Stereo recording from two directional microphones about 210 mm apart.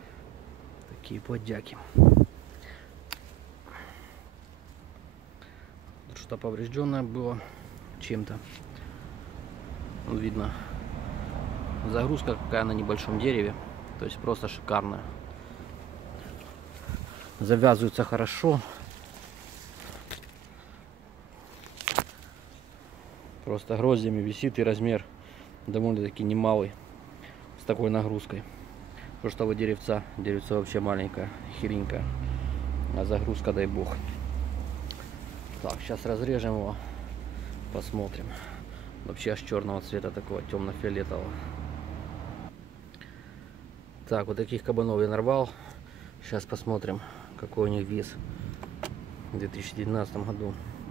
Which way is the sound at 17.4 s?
20° right (ahead or behind).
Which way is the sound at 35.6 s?
Centre (ahead or behind).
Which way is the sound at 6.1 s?
Centre (ahead or behind).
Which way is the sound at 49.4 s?
Centre (ahead or behind).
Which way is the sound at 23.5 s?
Centre (ahead or behind).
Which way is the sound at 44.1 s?
Centre (ahead or behind).